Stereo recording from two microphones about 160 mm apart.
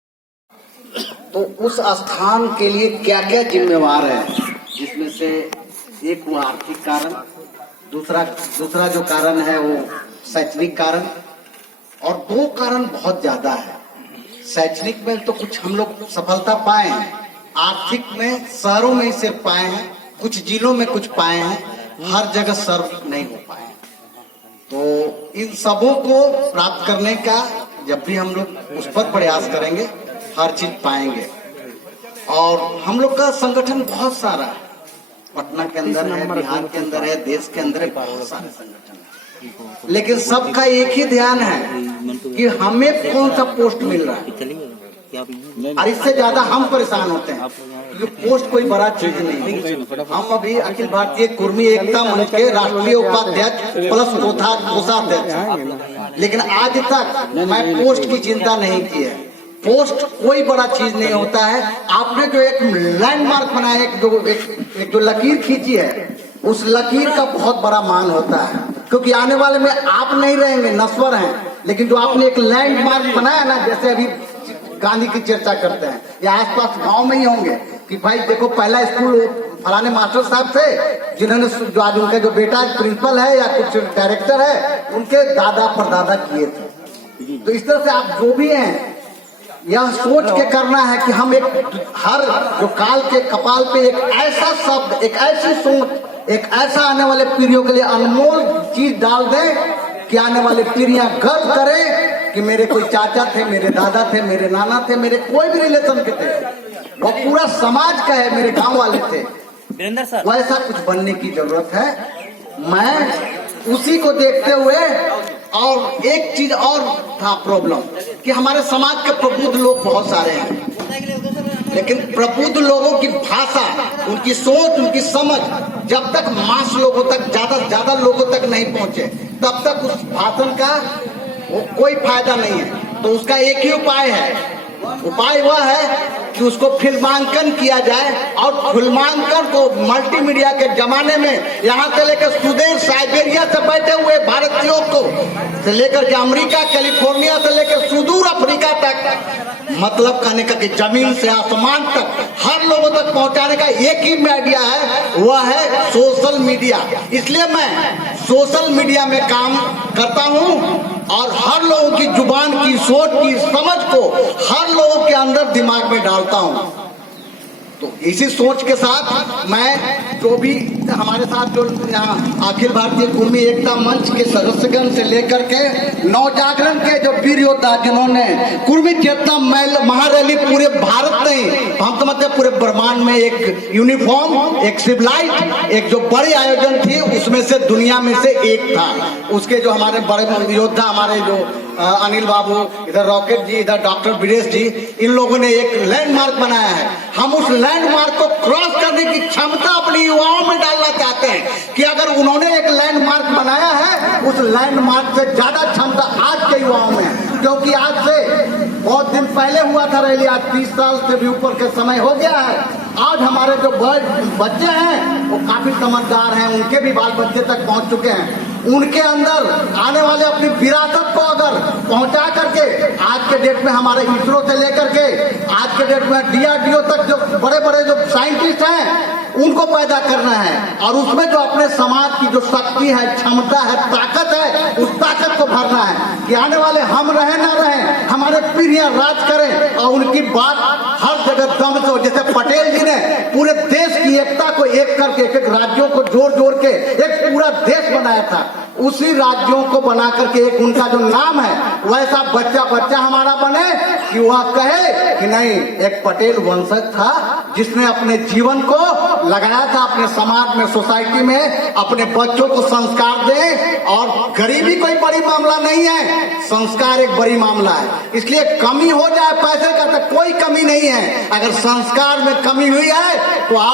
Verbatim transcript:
तो उस स्थान के लिए क्या क्या जिम्मेवार है, जिसमें से एक वो आर्थिक कारण, दूसरा दूसरा जो कारण है वो शैक्षणिक कारण, और दो कारण बहुत ज्यादा है। शैक्षणिक में तो कुछ हम लोग सफलता पाए हैं, आर्थिक में शहरों में इसे पाए हैं, कुछ जिलों में कुछ पाए हैं, हर जगह सर्व नहीं हो पाए। तो इन सबों को प्राप्त करने का जब भी हम लोग उस पर प्रयास करेंगे हर चीज पाएंगे। और हम लोग का संगठन बहुत सारा है, पटना के अंदर है, बिहार के अंदर है, देश के अंदर है, बहुत सारे संगठन है, लेकिन सबका एक ही ध्यान है कि हमें कौन सा पोस्ट मिल रहा है। और इससे ज्यादा हम परेशान होते हैं क्योंकि पोस्ट कोई बड़ा चीज नहीं है। हम अभी अखिल भारतीय कुर्मी एकता मंच के राष्ट्रीय उपाध्यक्ष प्लस कोषाध्यक्ष, लेकिन आज तक मैं पोस्ट की चिंता नहीं की है। पोस्ट कोई बड़ा चीज नहीं होता है। आपने जो एक लैंडमार्क बनाया, एक जो एक, एक जो लकीर खींची है, उस लकीर का बहुत बड़ा मान होता है, क्योंकि आने वाले में आप नहीं रहेंगे, नस्वर हैं, लेकिन जो आपने एक लैंडमार्क बनाया ना, जैसे अभी गांधी की चर्चा करते हैं, या आसपास गांव में ही होंगे कि भाई देखो पहला स्कूल फलाने मास्टर साहब थे, जिन्होंने जो आज उनका जो बेटा प्रिंसिपल है या कुछ डायरेक्टर है, उनके दादा परदादा किए थे। तो इस तरह से आप जो भी हैं, यह सोच के करना है कि हम एक हर जो काल के कपाल पे एक ऐसा शब्द, एक ऐसी सोच, एक ऐसा आने वाले पीढ़ियों के लिए अनमोल चीज डाल दें कि आने वाले पीढ़ियां गर्व करें कि मेरे कोई चाचा थे, मेरे दादा थे, मेरे नाना थे, मेरे कोई भी रिलेशन के थे, वो पूरा समाज का है, मेरे गांव वाले थे। वैसा कुछ बनने की जरूरत है। मैं उसी को देखते हुए, और एक चीज और था प्रॉब्लम कि हमारे समाज के प्रबुद्ध लोग बहुत सारे हैं, लेकिन प्रबुद्ध लोगों की भाषा, उनकी सोच, उनकी समझ जब तक मास लोगों तक, ज्यादा से ज्यादा लोगों तक नहीं पहुंचे, तब तक उस भाषण का वो कोई फायदा नहीं है। तो उसका एक ही उपाय है, उपाय वह है कि उसको फिल्मांकन किया जाए, और फिल्मांकन को मल्टीमीडिया के जमाने में यहाँ से लेकर सुदेश साइबेरिया से बैठे हुए भारतीयों को से लेकर के अमेरिका, कैलिफोर्निया से लेकर सुदूर अफ्रीका तक, मतलब कहने का कि जमीन से आसमान तक हर लोगों तक पहुंचाने का एक ही मीडिया है, वह है सोशल मीडिया। इसलिए मैं सोशल मीडिया में काम करता हूं, और हर लोगों की जुबान की, सोच की, समझ को हर लोगों के अंदर दिमाग में डालता हूं। तो इसी सोच के साथ मैं, जो भी हमारे साथ जो यहाँ अखिल भारतीय कुर्मी एकता मंच के सदस्यगण से लेकर के नवजागरण के जो वीर योद्धा, जिन्होंने कुर्मी चेतना महारैली पूरे भारत में, हम समझते पूरे ब्रह्मांड में एक यूनिफॉर्म, एक सिविलाइज, एक जो बड़ी आयोजन थी, उसमें से दुनिया में से एक था। उसके जो हमारे बड़े योद्धा, हमारे जो अनिल बाबू, इधर रॉकेट जी, इधर डॉक्टर वीरेश जी, इन लोगों ने एक लैंडमार्क बनाया है। हम उस लैंडमार्क को क्रॉस करने की क्षमता अपनी युवाओं में डालना चाहते हैं कि अगर उन्होंने एक लैंडमार्क बनाया है, उस लैंडमार्क से ज्यादा क्षमता आज के युवाओं में है। क्योंकि आज से बहुत दिन पहले हुआ था रैली, आज तीस साल से भी ऊपर के समय हो गया है। आज हमारे जो बच्चे हैं वो काफी समझदार हैं, उनके भी बाल बच्चे तक पहुंच चुके हैं। उनके अंदर आने वाले अपनी विरासत को अगर पहुंचा करके, आज के डेट में हमारे इसरो से लेकर के आज के डेट में डी आर डी ओ तक जो बड़े बड़े जो साइंटिस्ट हैं, उनको पैदा करना है, और उसमें जो अपने समाज की जो शक्ति है, क्षमता है, ताकत है, उस ताकत को भरना है कि आने वाले हम रहे ना रहे, हमारे पीढ़ियां राज करें, और उनकी बात हर जगह दम से हो। जैसे पटेल जी ने पूरे देश की एकता को एक करके, एक एक राज्यों को जोड़ जोड़ के एक पूरा देश बनाया था, उसी राज्यों को बना करके एक उनका जो नाम है, वैसा बच्चा बच्चा हमारा बने कि वह कहे कि नहीं, एक पटेल वंशज था जिसने अपने जीवन को लगाया था अपने समाज में, सोसाइटी में, अपने बच्चों को संस्कार दे। और गरीबी कोई बड़ी मामला नहीं है, संस्कार एक बड़ी मामला है। इसलिए कमी हो जाए पैसे का तो कोई कमी नहीं है, अगर संस्कार में कमी हुई है तो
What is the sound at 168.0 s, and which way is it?
A man's voice, 45° left (ahead or behind).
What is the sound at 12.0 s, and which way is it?
A man's voice, 50° left (ahead or behind).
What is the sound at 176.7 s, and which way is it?
A man's voice, 60° left (ahead or behind).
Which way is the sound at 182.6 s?
45° left (ahead or behind).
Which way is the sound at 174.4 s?
80° left.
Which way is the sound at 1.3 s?
15° left (ahead or behind).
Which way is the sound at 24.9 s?
45° left (ahead or behind).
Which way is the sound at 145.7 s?
45° left (ahead or behind).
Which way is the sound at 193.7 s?
45° left (ahead or behind).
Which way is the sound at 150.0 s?
40° left (ahead or behind).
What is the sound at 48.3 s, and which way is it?
A man's voice, 45° left (ahead or behind).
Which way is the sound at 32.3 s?
45° left (ahead or behind).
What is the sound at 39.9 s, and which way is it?
A man's voice, 45° left (ahead or behind).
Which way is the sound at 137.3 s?
40° left (ahead or behind).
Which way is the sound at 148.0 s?
40° left (ahead or behind).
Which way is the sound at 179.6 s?
50° left (ahead or behind).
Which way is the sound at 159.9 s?
40° left (ahead or behind).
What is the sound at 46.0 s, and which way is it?
A man's voice, 45° left (ahead or behind).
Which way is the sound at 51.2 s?
45° left (ahead or behind).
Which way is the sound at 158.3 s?
45° left (ahead or behind).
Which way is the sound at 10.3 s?
50° left (ahead or behind).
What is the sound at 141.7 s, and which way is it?
A man's voice, 45° left (ahead or behind).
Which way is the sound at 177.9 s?
80° left.